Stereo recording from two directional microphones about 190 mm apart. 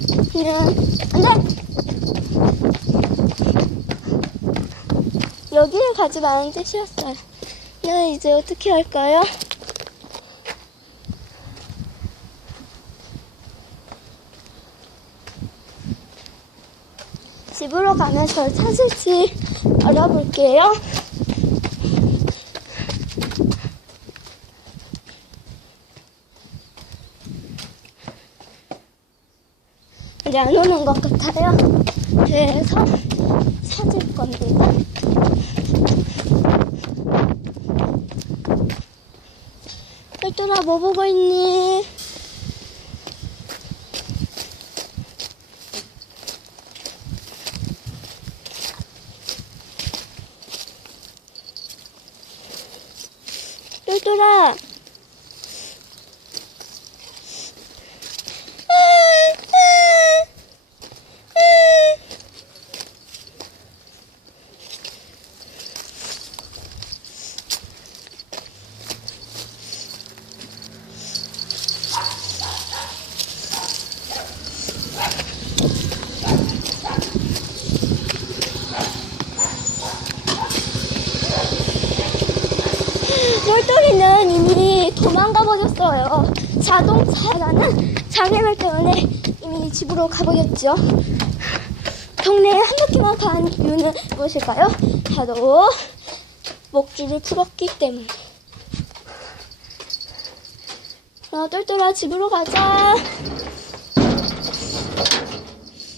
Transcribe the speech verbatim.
네. 안돼. 여기는 가지 마는 뜻이었어요. 네, 이제 어떻게 할까요? 집으로 가면서 찾을지 알아볼게요. 이제 안 오는 것 같아요. 그래서 찾을 겁니다. 똘똘아, 뭐 보고 있니? 똘똘아. 똘똘이는 이미 도망가 버렸어요. 자동차라는 장애물 때문에 이미 집으로 가버렸죠. 동네에 한 바퀴만 간 이유는 무엇일까요? 바로 목줄을 풀었기 때문에. 어, 똘똘아, 집으로 가자.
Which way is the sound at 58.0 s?
50° right (ahead or behind).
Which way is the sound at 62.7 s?
45° right (ahead or behind).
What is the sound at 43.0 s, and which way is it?
Walk, 45° right (ahead or behind).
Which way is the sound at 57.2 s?
35° left (ahead or behind).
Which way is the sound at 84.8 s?
25° left (ahead or behind).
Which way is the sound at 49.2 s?
45° right (ahead or behind).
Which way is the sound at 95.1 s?
25° left (ahead or behind).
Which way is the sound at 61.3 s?
35° left (ahead or behind).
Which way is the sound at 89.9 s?
15° left (ahead or behind).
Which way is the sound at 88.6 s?
20° left (ahead or behind).